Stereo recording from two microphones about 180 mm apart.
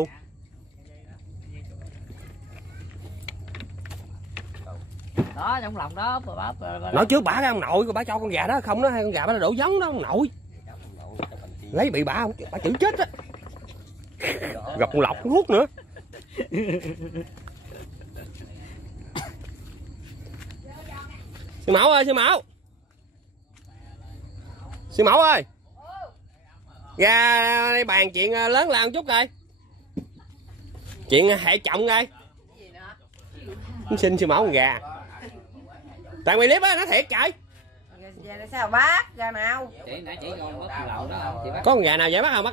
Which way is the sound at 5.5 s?
15° left (ahead or behind).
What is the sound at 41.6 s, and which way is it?
A woman's voice, 30° right (ahead or behind).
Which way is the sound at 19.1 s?
25° left (ahead or behind).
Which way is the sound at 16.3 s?
35° left (ahead or behind).